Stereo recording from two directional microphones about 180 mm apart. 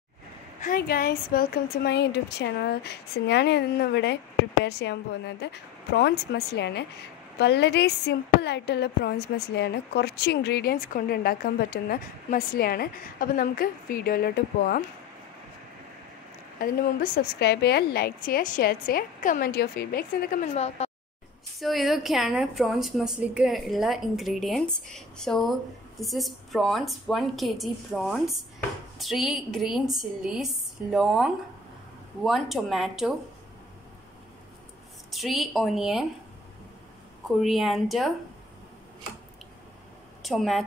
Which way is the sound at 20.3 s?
35° left (ahead or behind).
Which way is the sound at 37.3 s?
Centre (ahead or behind).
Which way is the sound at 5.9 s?
65° left (ahead or behind).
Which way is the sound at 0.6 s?
50° left (ahead or behind).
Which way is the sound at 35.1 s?
Centre (ahead or behind).